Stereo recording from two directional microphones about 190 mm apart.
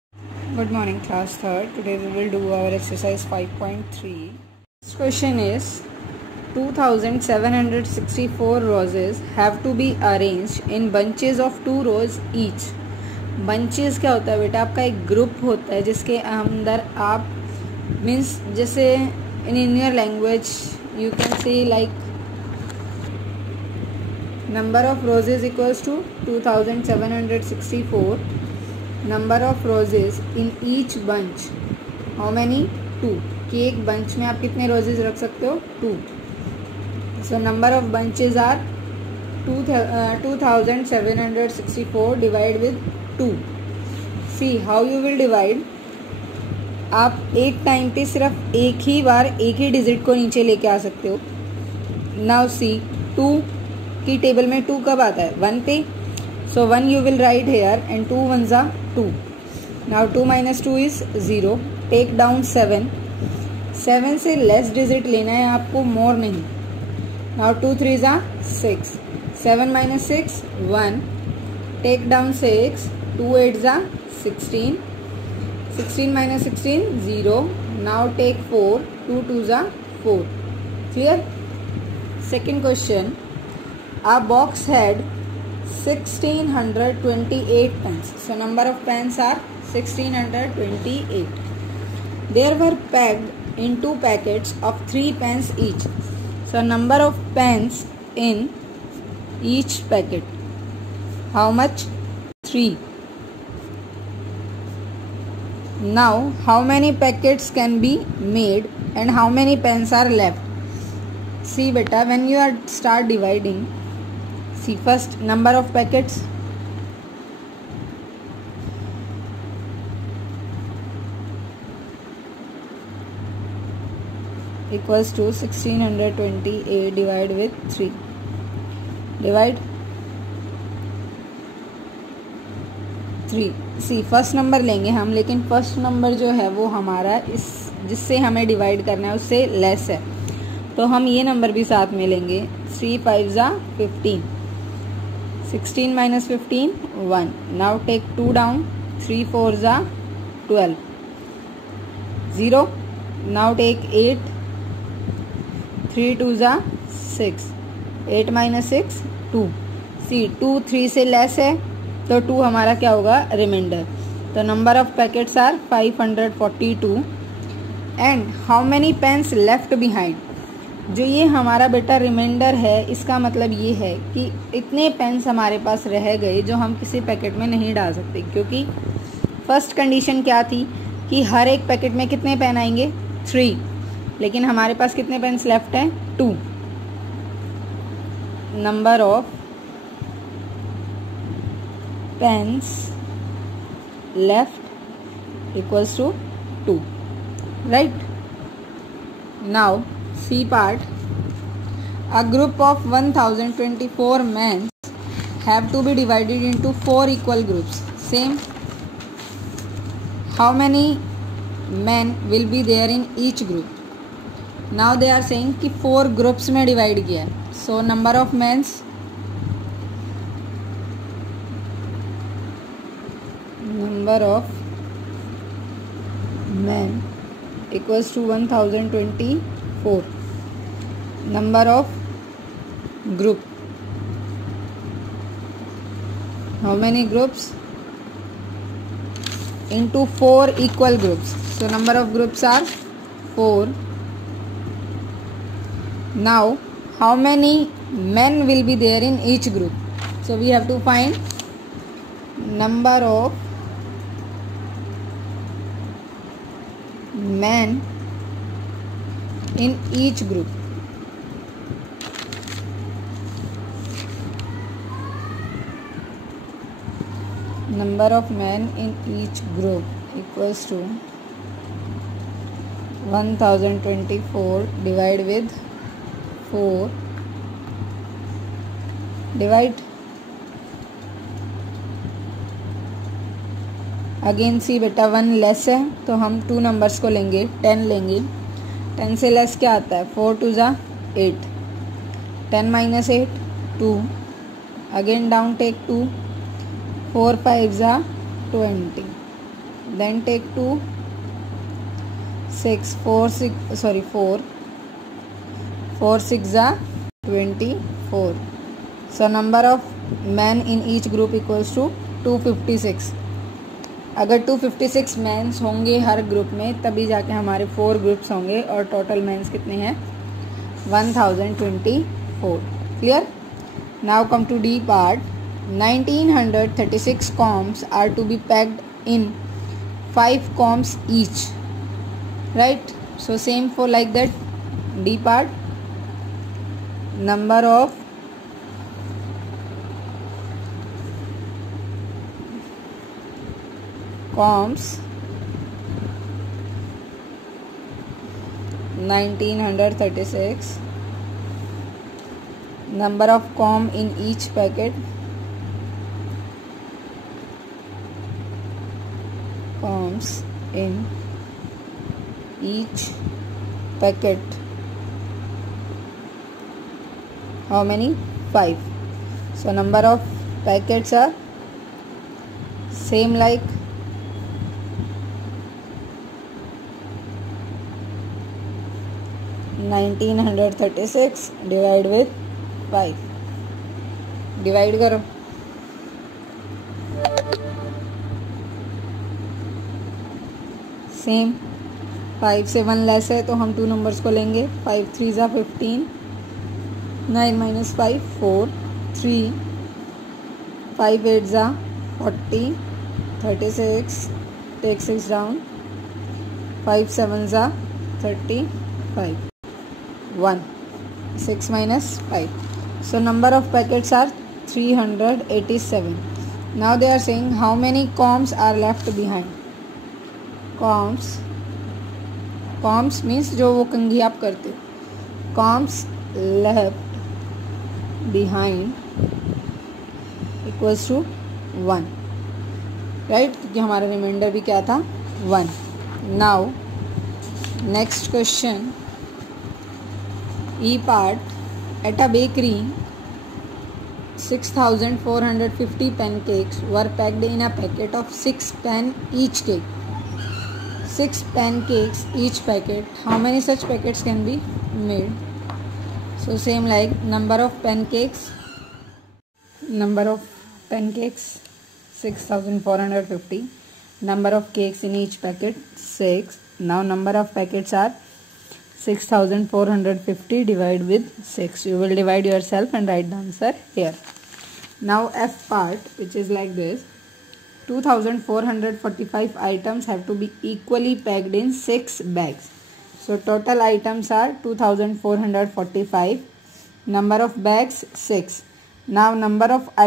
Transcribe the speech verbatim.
Good morning, class third. Today we will do our exercise five point three. This question is two thousand seven hundred sixty-four roses have to be arranged in bunches of two rows each. Bunches क्या होता है बेटा? आपका एक group होता है जिसके अंदर आप मीन्स जैसे इन in your language you can see like number of roses equals to two thousand seven hundred sixty-four. Number of roses in each bunch, how many? two. कि एक bunch में आप कितने roses रख सकते हो? two. So number of bunches are two thousand seven hundred sixty-four divided with two. See how you will divide. आप एक टाइम पे सिर्फ एक ही बार एक ही डिजिट को नीचे लेके आ सकते हो. Now see two की टेबल में टू कब आता है? वन पे. So one you will write hair and to one ज़ा to. Now to minus two is zero. Take down seven. Seven से लेस डिजिट लेना है आपको, मोर नहीं. नाउ टू थ्री ज़ा six. Seven minus six one. Take down six. To eight ज़ा sixteen. Sixteen minus sixteen zero. Now take four. To to ज़ा four. Clear? Second question. A box had sixteen twenty-eight pens. So number of pens are sixteen twenty-eight. There were packed in two packets of three pens each. So number of pens in each packet, how much? three. Now how many packets can be made and how many pens are left? See beta, when you are start dividing, see first number of packets. Equals to sixteen twenty-eight divided with three. Divide three. See first number लेंगे हम, लेकिन first number जो है वो हमारा इस जिससे हमें डिवाइड करना है उससे लेस है, तो हम ये नंबर भी साथ में लेंगे. थ्री फाइव ज़ा fifteen. Sixteen minus fifteen one. Now take to down. Three four ज़ा twelve. Zero. Now take eight. Three to ज़ा six. Eight minus six to. C to three से लेस है तो टू हमारा क्या होगा? रिमाइंडर. तो number of packets are five hundred forty two. And how many pens left behind. जो ये हमारा बेटा रिमाइंडर है, इसका मतलब ये है कि इतने पेन्स हमारे पास रह गए जो हम किसी पैकेट में नहीं डाल सकते, क्योंकि फर्स्ट कंडीशन क्या थी कि हर एक पैकेट में कितने पेन आएंगे? थ्री. लेकिन हमारे पास कितने पेन्स लेफ्ट हैं? To. Number of pens left equals to to. Right? Now C part. A group of one thousand twenty-four men have to be divided into four equal groups. Same. How many men will be there in each group? Now they are saying कि four groups में divide किया है. So number of men number of men equals to one thousand twenty-four. Number of group, how many groups? Into four equal groups. So number of groups are four. Now how many men will be there in each group? So we have to find number of men in each group. Number of men in each group equals to one thousand twenty-four divided with four, divide. Again सी बेटा one less है तो हम two numbers को लेंगे, ten लेंगे। Ten से less क्या आता है, फोर टू ज़ा eight, ten minus eight to, again down take to, four five ज़ा twenty, then take to, six four six sorry four four six ज़ा twenty four. So number of man in each group equals to to fifty six. अगर to fifty six mains होंगे हर group में तभी जाके हमारे four groups होंगे और total mains कितने हैं, one thousand twenty four. Clear. Now come to D part. Nineteen hundred thirty six corms are to be packed in five corms each, right. So same for like that. D part, number of corms nineteen hundred thirty six, number of comb in each packet, combs in each packet, how many, five. So number of packets are same like nineteen hundred thirty six divide with five. Divide करो. Same five से one less है तो हम two numbers को लेंगे. Five three ज़ा fifteen, nine minus five four, three, five eight ज़ा forty, thirty six, take six down, five seven ज़ा thirty five, one, six minus five. So number of packets are three hundred eighty-seven. Now they are saying how many combs are left behind. Combs, combs means जो वो कंघी आप करते हो. Combs left behind equals to one, right. क्योंकि हमारा reminder भी क्या था, one. Now next question. E part, at a bakery six thousand four hundred fifty pancakes were packed in a packet of six pan each cake. Six pancakes each packet. How many such packets can be made? So same like number of pancakes. Number of pancakes six thousand four hundred fifty. Number of cakes in each packet six. Now number of packets are six thousand four hundred fifty divided with six. You will divide yourself and write the answer here. Now F part, which is like this. two thousand four hundred forty-five items have to be equally packed in six bags. So total items are two thousand four hundred forty-five. Number of bags six. Now number of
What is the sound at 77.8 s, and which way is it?
A woman's voice, 25° right (ahead or behind).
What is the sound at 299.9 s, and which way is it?
A woman's voice, 20° right (ahead or behind).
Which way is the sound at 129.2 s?
15° right (ahead or behind).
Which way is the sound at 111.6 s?
20° right (ahead or behind).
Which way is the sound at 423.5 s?
15° right (ahead or behind).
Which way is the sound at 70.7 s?
25° right (ahead or behind).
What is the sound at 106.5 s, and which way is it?
A woman's voice, 15° right (ahead or behind).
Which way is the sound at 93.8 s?
30° right (ahead or behind).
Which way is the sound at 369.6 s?
15° right (ahead or behind).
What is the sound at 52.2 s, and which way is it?
A woman's voice, 10° right (ahead or behind).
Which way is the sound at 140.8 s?
10° right (ahead or behind).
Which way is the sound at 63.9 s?
20° right (ahead or behind).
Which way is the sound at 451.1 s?
20° right (ahead or behind).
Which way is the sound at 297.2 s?
20° right (ahead or behind).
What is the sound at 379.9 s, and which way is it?
A woman's voice, 15° right (ahead or behind).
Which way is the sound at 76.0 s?
25° right (ahead or behind).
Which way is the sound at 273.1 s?
20° right (ahead or behind).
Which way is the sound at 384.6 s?
30° right (ahead or behind).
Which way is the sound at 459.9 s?
20° right (ahead or behind).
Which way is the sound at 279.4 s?
25° right (ahead or behind).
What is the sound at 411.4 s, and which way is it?
A woman's voice, 20° right (ahead or behind).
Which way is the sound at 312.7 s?
15° right (ahead or behind).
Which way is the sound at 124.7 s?
15° right (ahead or behind).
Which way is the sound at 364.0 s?
15° right (ahead or behind).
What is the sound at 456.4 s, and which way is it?
Speech, 25° right (ahead or behind).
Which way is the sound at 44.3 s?
20° right (ahead or behind).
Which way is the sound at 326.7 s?
20° right (ahead or behind).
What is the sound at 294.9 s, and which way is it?
A woman's voice, 20° right (ahead or behind).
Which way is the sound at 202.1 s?
20° right (ahead or behind).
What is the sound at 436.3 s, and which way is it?
A woman's voice, 20° right (ahead or behind).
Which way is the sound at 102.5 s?
5° right (ahead or behind).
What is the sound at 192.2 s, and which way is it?
Speech, 10° right (ahead or behind).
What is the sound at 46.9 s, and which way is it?
A woman's voice, 15° right (ahead or behind).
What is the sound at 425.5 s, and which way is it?
A woman's voice, 15° right (ahead or behind).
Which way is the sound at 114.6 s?
15° right (ahead or behind).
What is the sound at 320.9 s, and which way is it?
A woman's voice, 15° right (ahead or behind).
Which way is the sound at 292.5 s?
20° right (ahead or behind).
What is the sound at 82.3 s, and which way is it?
A woman's voice, 30° right (ahead or behind).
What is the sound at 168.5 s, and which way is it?
A woman's voice, 10° right (ahead or behind).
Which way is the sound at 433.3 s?
25° right (ahead or behind).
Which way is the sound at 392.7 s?
20° right (ahead or behind).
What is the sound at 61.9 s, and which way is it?
A woman's voice, 15° right (ahead or behind).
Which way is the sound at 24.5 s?
15° right (ahead or behind).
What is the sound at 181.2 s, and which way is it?
A woman's voice, 5° right (ahead or behind).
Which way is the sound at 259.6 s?
20° right (ahead or behind).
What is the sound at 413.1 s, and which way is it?
A woman's voice, 15° right (ahead or behind).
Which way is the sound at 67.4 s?
25° right (ahead or behind).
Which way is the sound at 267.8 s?
15° right (ahead or behind).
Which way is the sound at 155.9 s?
10° right (ahead or behind).